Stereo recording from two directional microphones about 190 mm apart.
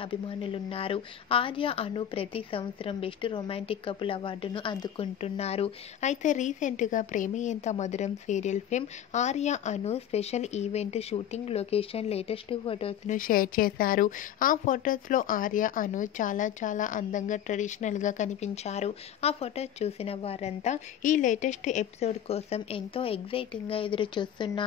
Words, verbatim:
అభిమానులున్నారు. ఆర్య అను ప్రతి సంవత్సరం best romantic couple అవార్డును అందుకుంటున్నారు. అయితే రీసెంట్గా ప్రేమ ఎంత మధురం సీరియల్ ఫేమ్ ఆర్య అను special event shooting location latest ఫొటోస్ను share చేశారు. ఆ ఫొటోస్లో ఆర్య అను చాలా చాలా అందంగా ట్రెడిషనల్గా కనిపించారు. ఆ ఫొటోస్ చూసిన వారంతా ఈ లేటెస్ట్ ఎపిసోడ్ కోసం ఎంతో ఎగ్జైటింగ్గా ఎదురు చూస్తున్నారు.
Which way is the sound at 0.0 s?
30° left (ahead or behind).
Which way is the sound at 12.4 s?
30° left (ahead or behind).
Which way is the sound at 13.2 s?
50° left (ahead or behind).